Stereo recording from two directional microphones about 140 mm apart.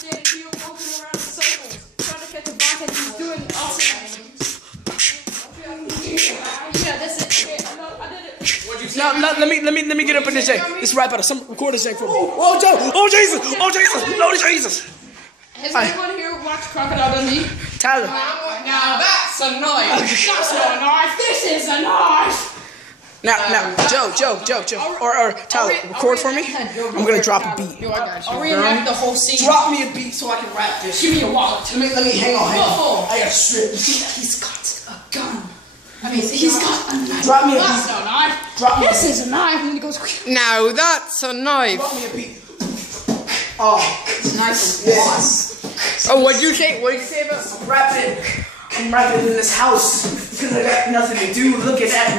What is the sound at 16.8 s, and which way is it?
Speech, 90° left.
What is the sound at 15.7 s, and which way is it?
A man's voice, 25° left (ahead or behind).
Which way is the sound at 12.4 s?
40° left (ahead or behind).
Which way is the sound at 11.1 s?
55° left (ahead or behind).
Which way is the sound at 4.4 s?
10° right (ahead or behind).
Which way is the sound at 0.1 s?
15° left (ahead or behind).